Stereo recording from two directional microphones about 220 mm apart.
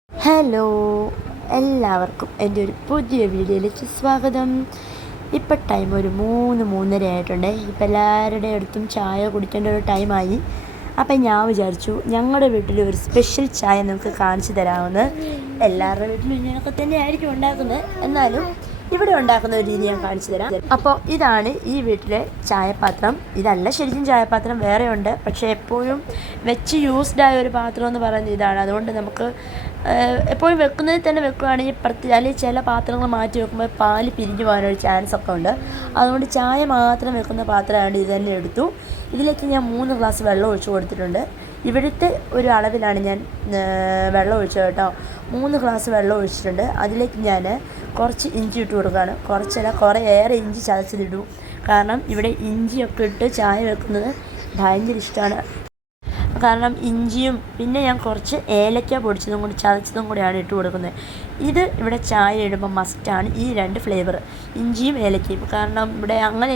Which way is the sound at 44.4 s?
10° right (ahead or behind).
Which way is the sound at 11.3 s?
15° left (ahead or behind).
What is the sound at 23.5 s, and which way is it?
A woman's voice, 10° left (ahead or behind).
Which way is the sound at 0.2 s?
10° right (ahead or behind).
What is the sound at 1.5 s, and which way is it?
A woman's voice, 10° right (ahead or behind).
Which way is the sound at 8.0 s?
20° left (ahead or behind).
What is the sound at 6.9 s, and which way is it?
Speech, centre (ahead or behind).